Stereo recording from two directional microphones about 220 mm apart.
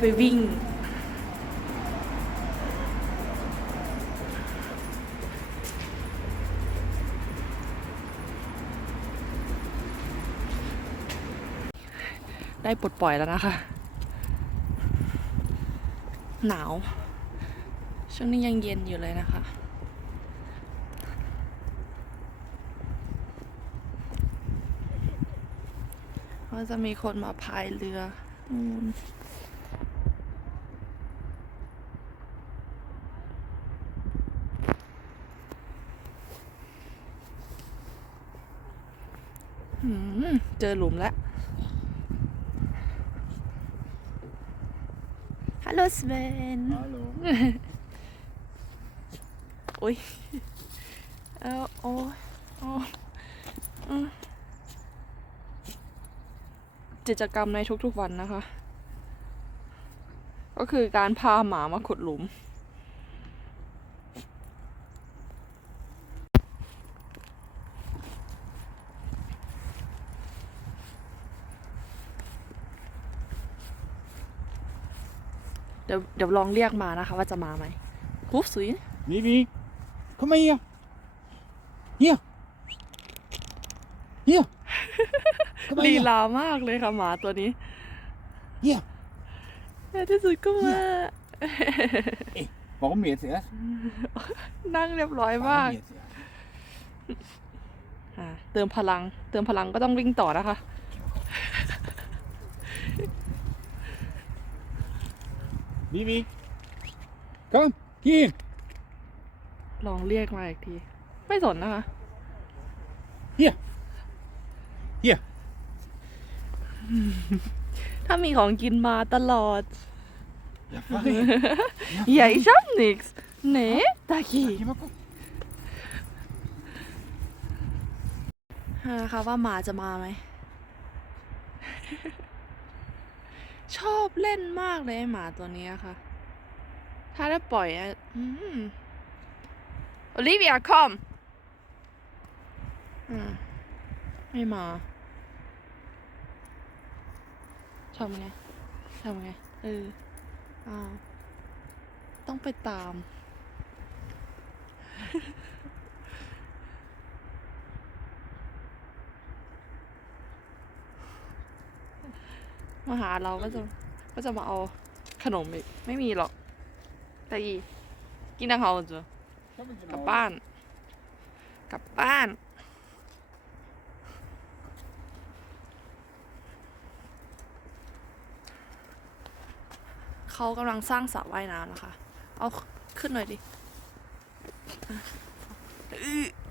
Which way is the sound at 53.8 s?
Centre (ahead or behind).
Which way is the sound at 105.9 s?
30° right (ahead or behind).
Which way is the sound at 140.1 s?
5° left (ahead or behind).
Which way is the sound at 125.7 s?
5° left (ahead or behind).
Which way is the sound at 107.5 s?
40° right (ahead or behind).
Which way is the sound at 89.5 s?
5° left (ahead or behind).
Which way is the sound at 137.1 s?
5° right (ahead or behind).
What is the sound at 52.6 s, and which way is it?
Speech, 10° right (ahead or behind).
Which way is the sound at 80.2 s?
30° right (ahead or behind).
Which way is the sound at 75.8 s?
5° left (ahead or behind).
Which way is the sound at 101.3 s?
5° left (ahead or behind).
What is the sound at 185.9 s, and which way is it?
A woman's voice, centre (ahead or behind).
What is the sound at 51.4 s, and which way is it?
Speech, 5° left (ahead or behind).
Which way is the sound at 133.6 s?
Centre (ahead or behind).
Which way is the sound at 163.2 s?
Centre (ahead or behind).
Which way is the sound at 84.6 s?
5° left (ahead or behind).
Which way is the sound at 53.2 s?
Centre (ahead or behind).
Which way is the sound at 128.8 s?
Centre (ahead or behind).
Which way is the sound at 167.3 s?
5° left (ahead or behind).